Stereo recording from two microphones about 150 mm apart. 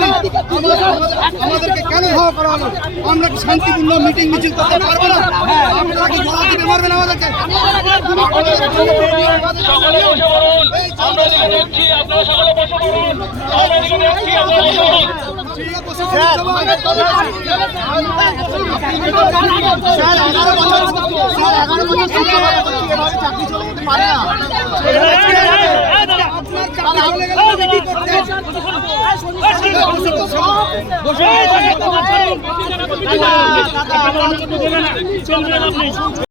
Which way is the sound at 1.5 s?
65° right (ahead or behind).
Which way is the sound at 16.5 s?
10° right (ahead or behind).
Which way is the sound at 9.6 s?
25° left (ahead or behind).